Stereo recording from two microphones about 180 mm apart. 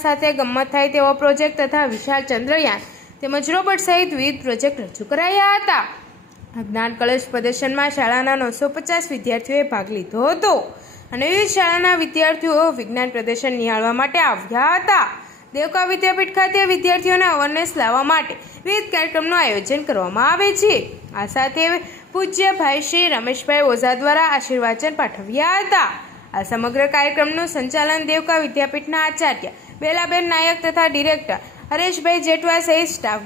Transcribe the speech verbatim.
સાથે ગમ્મત થાય તેવો પ્રોજેક્ટ તથા વિશાળ ચંદ્રયાન તેમજ રોબોટ સહિત વિવિધ પ્રોજેક્ટ રજૂ કરાયા હતા। આ જ્ઞાન કલશ પ્રદર્શનમાં શાળાના નવસો પચાસ વિદ્યાર્થીઓએ ભાગ લીધો હતો અને વિવિધ શાળાના વિદ્યાર્થીઓ વિજ્ઞાન પ્રદર્શન નિહાળવા માટે આવ્યા હતા। દેવકા વિદ્યાપીઠ ખાતે વિદ્યાર્થીઓને અવેરનેસ લાવવા માટે વિવિધ કાર્યક્રમનું આયોજન કરવામાં આવે છે। આ સાથે પૂજ્ય ભાઈ શ્રી રમેશભાઈ ઓઝા દ્વારા આશીર્વાચન પાઠવ્યા હતા। આ સમગ્ર કાર્યક્રમનું સંચાલન દેવકા વિદ્યાપીઠના આચાર્ય બેલાબેન નાયક તથા ડિરેક્ટર હરેશભાઈ જેઠવા સહિત સ્ટાફ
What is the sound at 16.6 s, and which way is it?
A woman's voice, 15° left (ahead or behind).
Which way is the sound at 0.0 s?
15° left (ahead or behind).